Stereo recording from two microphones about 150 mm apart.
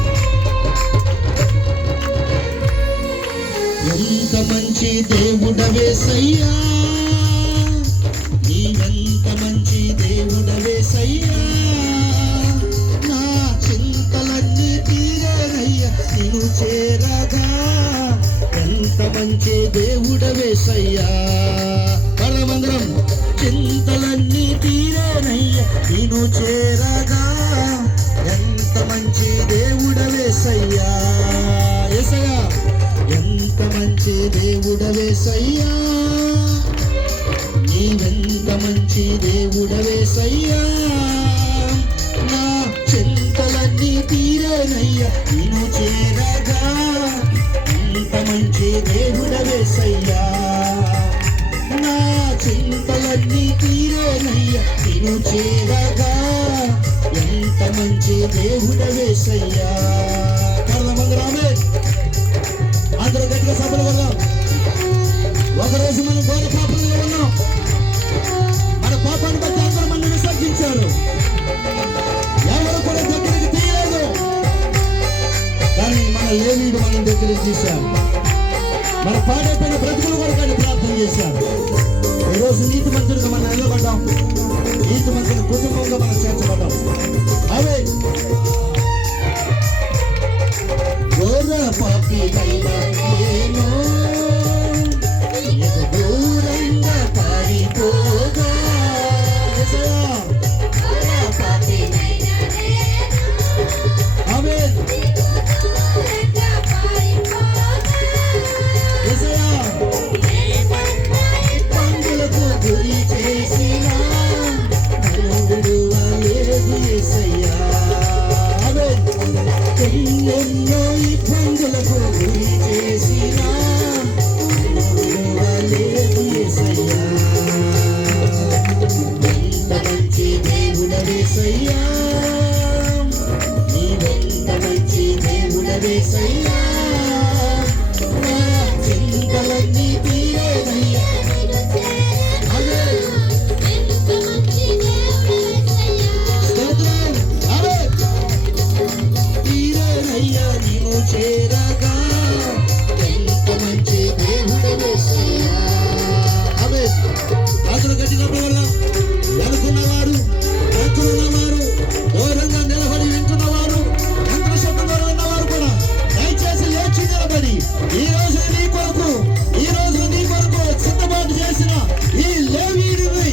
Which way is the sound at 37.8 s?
35° left (ahead or behind).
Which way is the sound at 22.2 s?
5° left (ahead or behind).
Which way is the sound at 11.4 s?
40° left (ahead or behind).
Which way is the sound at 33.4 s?
15° left (ahead or behind).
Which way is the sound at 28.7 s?
25° right (ahead or behind).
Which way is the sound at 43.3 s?
30° left (ahead or behind).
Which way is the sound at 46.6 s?
20° left (ahead or behind).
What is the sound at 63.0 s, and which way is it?
Music, 20° left (ahead or behind).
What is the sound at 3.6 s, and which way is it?
Music, 35° left (ahead or behind).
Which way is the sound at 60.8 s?
20° left (ahead or behind).